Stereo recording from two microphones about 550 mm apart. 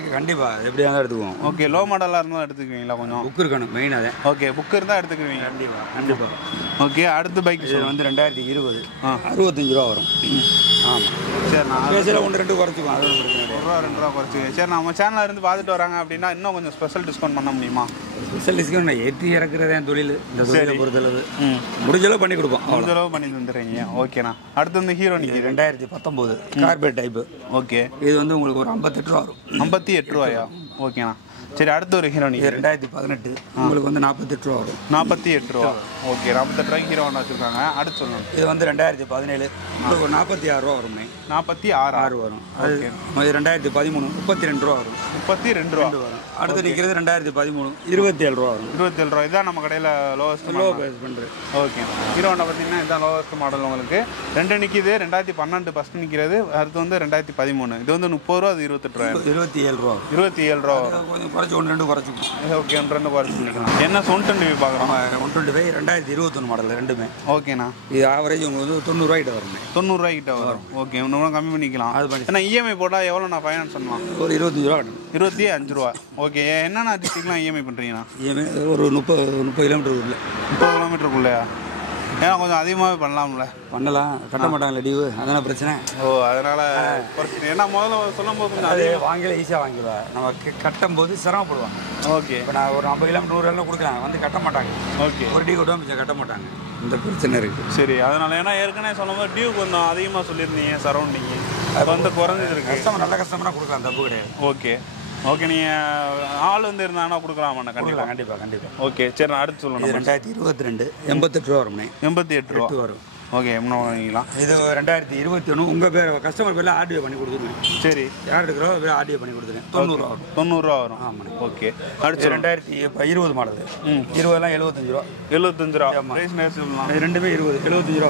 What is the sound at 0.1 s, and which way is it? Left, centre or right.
Speech, right.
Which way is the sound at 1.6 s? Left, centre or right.
Left.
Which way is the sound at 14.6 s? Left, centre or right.
Left.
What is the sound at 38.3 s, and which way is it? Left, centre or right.
A man's voice, right.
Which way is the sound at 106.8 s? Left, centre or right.
Left.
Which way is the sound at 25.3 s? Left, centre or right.
Right.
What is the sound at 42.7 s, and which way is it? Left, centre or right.
Speech, right.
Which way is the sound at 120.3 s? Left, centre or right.
Left.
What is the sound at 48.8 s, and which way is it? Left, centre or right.
Speech, left.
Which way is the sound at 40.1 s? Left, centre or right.
Right.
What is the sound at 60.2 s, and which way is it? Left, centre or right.
Speech, left.